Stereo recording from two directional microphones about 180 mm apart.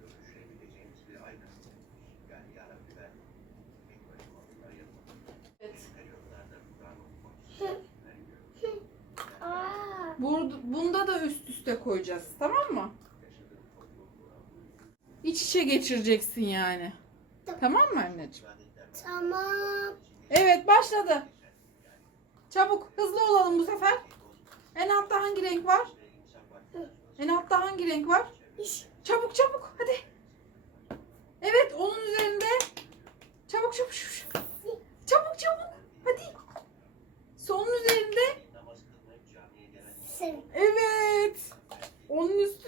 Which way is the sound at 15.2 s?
55° left (ahead or behind).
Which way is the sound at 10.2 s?
55° left (ahead or behind).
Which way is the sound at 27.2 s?
55° left (ahead or behind).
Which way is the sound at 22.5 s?
55° left (ahead or behind).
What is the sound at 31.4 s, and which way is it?
A child's voice, 55° left (ahead or behind).